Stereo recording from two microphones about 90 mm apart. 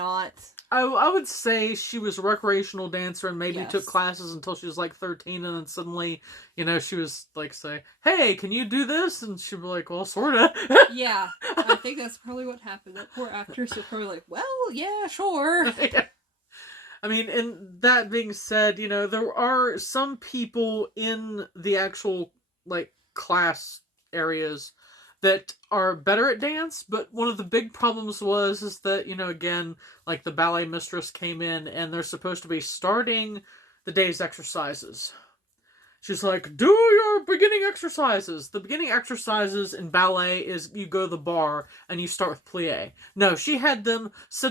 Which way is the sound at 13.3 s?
60° right (ahead or behind).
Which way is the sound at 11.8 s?
60° right (ahead or behind).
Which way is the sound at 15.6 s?
40° left (ahead or behind).